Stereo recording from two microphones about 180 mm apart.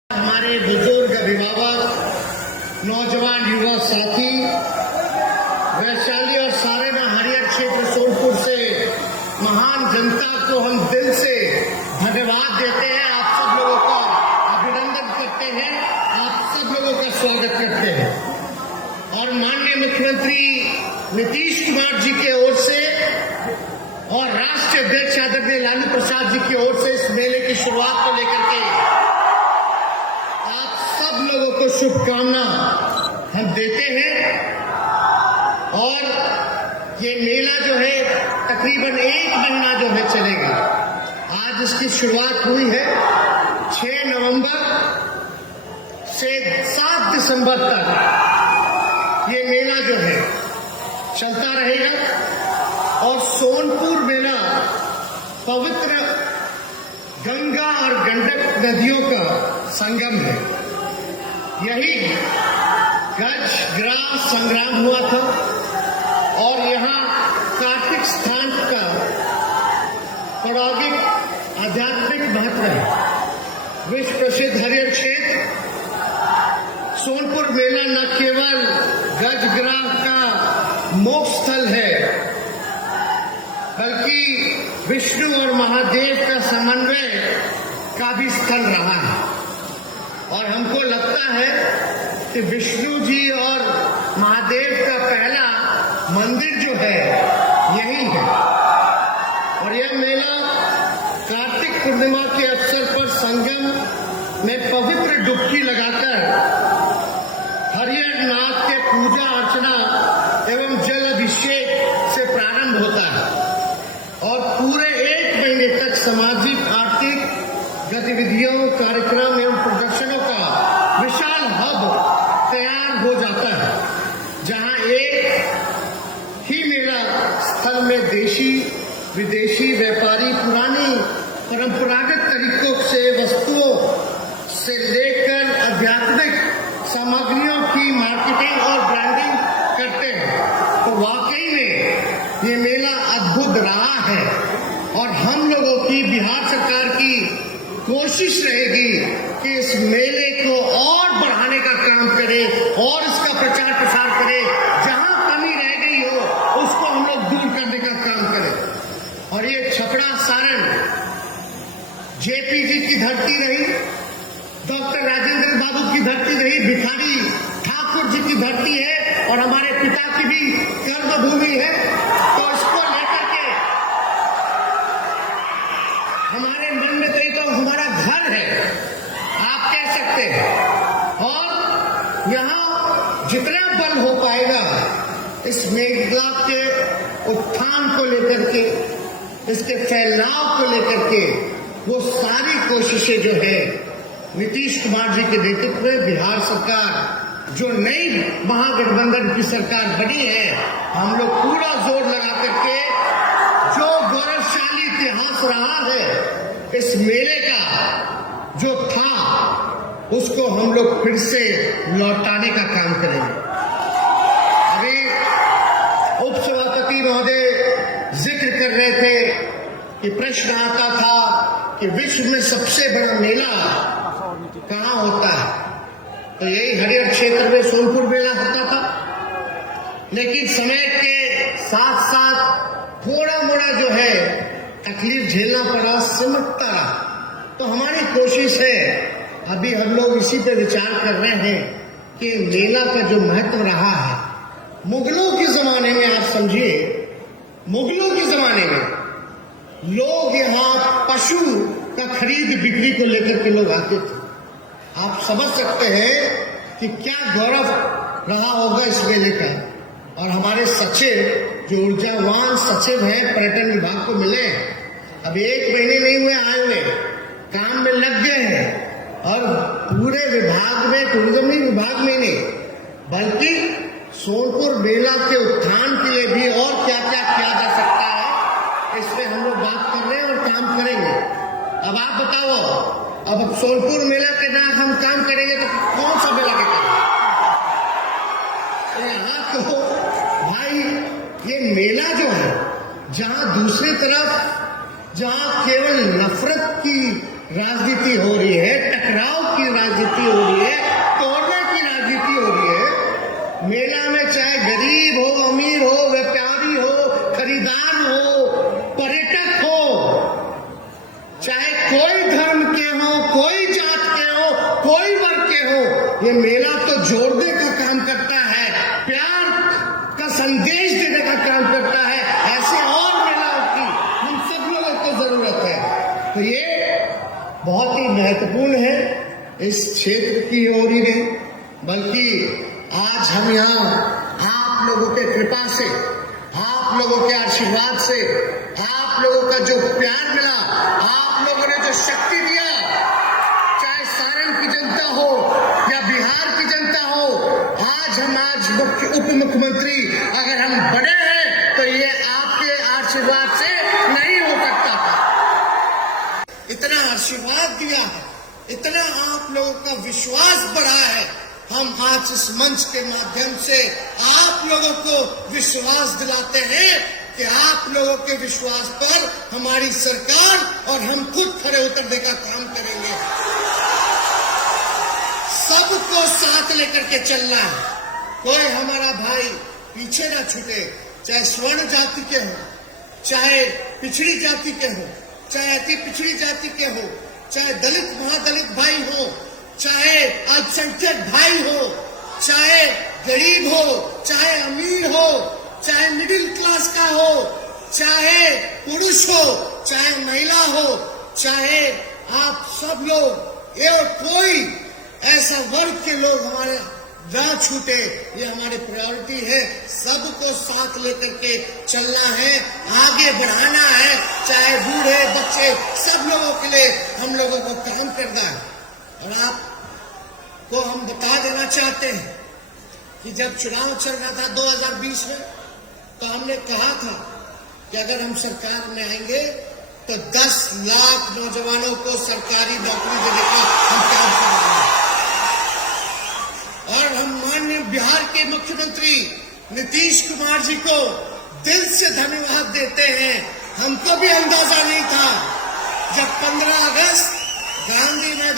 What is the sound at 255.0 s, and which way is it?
A man's voice, 45° left (ahead or behind).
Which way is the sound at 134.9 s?
45° left (ahead or behind).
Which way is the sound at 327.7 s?
45° left (ahead or behind).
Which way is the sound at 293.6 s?
45° left (ahead or behind).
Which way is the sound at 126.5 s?
45° left (ahead or behind).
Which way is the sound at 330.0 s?
45° left (ahead or behind).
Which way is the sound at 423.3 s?
40° left (ahead or behind).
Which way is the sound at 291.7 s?
45° left (ahead or behind).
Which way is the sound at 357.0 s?
45° left (ahead or behind).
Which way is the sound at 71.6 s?
45° left (ahead or behind).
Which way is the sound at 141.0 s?
45° left (ahead or behind).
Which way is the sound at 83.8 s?
45° left (ahead or behind).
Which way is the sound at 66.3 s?
45° left (ahead or behind).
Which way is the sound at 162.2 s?
45° left (ahead or behind).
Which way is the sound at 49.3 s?
45° left (ahead or behind).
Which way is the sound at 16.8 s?
45° left (ahead or behind).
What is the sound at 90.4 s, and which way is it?
A man's voice, 45° left (ahead or behind).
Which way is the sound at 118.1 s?
45° left (ahead or behind).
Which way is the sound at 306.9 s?
45° left (ahead or behind).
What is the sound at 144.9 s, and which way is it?
A man's voice, 45° left (ahead or behind).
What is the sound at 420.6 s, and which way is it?
A man's voice, 45° left (ahead or behind).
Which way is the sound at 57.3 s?
45° left (ahead or behind).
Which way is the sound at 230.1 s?
45° left (ahead or behind).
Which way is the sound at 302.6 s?
45° left (ahead or behind).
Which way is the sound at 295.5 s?
45° left (ahead or behind).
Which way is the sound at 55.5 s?
45° left (ahead or behind).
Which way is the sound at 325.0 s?
45° left (ahead or behind).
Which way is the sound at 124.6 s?
45° left (ahead or behind).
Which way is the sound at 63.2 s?
45° left (ahead or behind).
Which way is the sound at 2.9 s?
45° left (ahead or behind).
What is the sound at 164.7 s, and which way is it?
A man's voice, 45° left (ahead or behind).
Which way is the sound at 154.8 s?
45° left (ahead or behind).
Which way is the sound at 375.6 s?
45° left (ahead or behind).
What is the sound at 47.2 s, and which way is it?
A man's voice, 45° left (ahead or behind).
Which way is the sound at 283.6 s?
45° left (ahead or behind).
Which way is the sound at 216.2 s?
45° left (ahead or behind).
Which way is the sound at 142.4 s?
45° left (ahead or behind).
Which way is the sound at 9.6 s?
45° left (ahead or behind).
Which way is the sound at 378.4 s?
45° left (ahead or behind).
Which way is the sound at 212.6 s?
45° left (ahead or behind).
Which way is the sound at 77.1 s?
45° left (ahead or behind).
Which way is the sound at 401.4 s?
45° left (ahead or behind).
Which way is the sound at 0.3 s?
40° left (ahead or behind).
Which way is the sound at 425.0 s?
40° left (ahead or behind).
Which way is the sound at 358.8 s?
40° left (ahead or behind).